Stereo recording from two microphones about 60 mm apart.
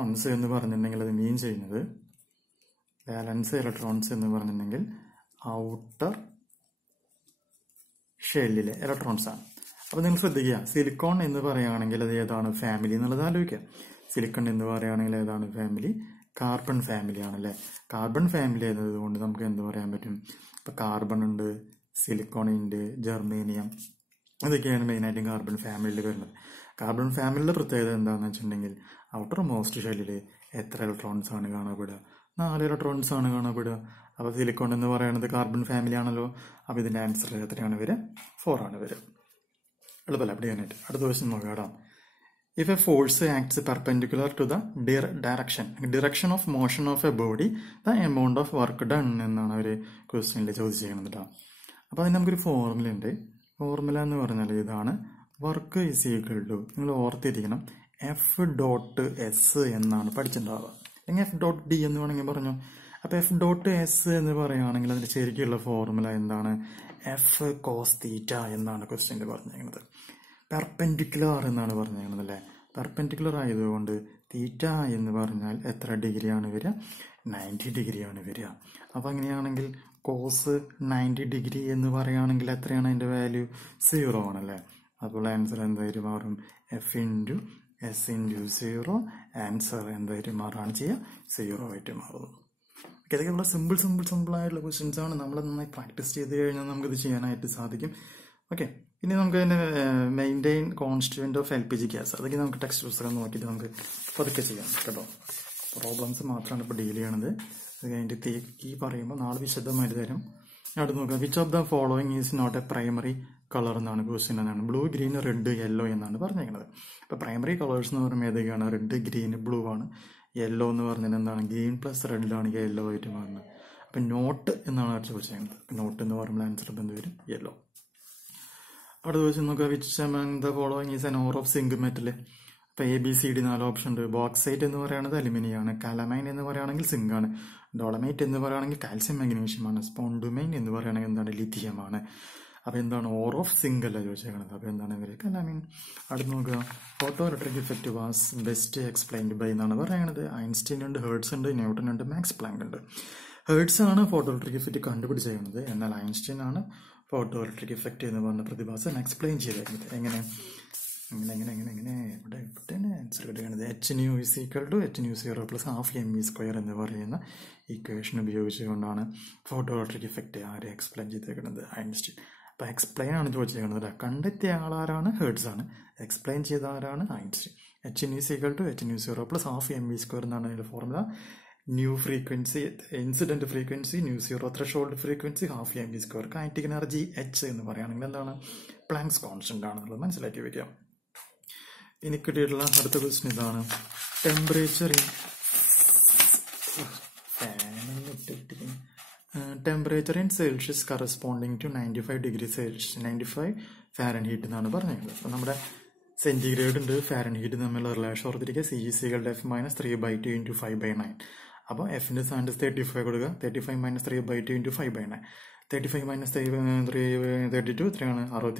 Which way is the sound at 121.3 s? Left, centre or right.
Centre.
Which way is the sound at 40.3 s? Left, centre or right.
Centre.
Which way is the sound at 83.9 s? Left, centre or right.
Right.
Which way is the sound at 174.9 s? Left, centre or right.
Right.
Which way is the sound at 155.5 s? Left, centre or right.
Right.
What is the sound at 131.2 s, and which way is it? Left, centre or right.
Speech, centre.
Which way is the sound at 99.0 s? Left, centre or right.
Centre.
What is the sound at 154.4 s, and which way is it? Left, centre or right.
Speech, right.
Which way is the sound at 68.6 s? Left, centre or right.
Right.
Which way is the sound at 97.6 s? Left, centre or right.
Right.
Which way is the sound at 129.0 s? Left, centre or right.
Right.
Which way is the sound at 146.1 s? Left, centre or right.
Centre.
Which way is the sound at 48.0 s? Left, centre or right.
Centre.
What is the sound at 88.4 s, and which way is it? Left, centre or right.
Speech, right.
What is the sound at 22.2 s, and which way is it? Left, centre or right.
A man's voice, right.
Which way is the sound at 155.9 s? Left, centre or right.
Centre.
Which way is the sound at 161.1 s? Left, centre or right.
Centre.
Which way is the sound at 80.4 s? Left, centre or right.
Right.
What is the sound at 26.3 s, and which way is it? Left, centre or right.
A man's voice, right.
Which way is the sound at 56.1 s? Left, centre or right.
Right.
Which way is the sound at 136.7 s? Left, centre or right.
Centre.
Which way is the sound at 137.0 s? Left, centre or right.
Right.